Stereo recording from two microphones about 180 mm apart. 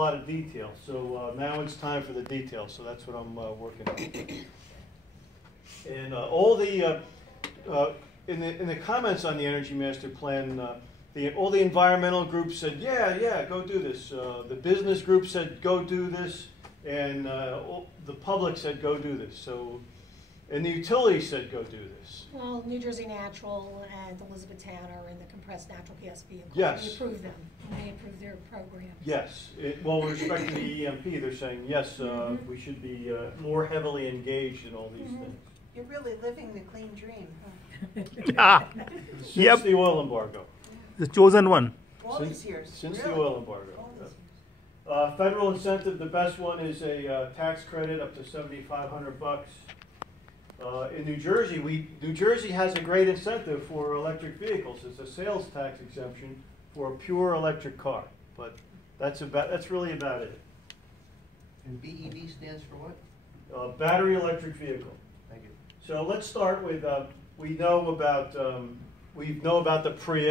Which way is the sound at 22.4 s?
70° right (ahead or behind).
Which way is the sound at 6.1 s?
20° left (ahead or behind).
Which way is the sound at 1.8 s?
20° left (ahead or behind).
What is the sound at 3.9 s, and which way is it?
A woman's voice, 70° right (ahead or behind).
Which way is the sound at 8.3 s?
20° left (ahead or behind).